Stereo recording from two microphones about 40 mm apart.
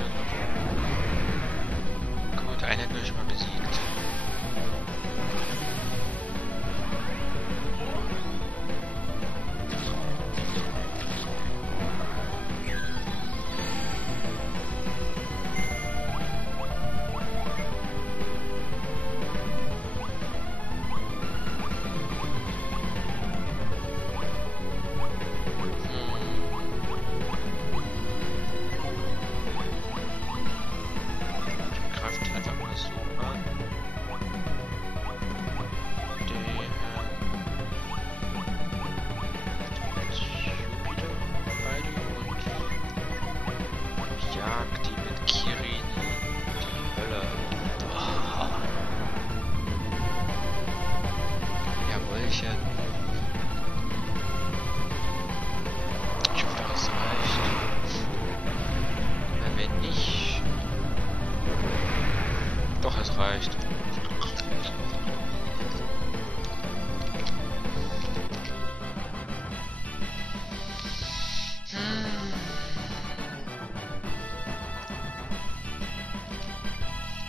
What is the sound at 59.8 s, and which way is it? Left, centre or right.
Music, centre.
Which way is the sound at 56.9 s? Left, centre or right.
Left.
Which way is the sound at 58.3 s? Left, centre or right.
Left.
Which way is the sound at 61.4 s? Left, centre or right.
Left.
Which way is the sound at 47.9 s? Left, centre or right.
Centre.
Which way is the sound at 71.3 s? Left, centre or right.
Centre.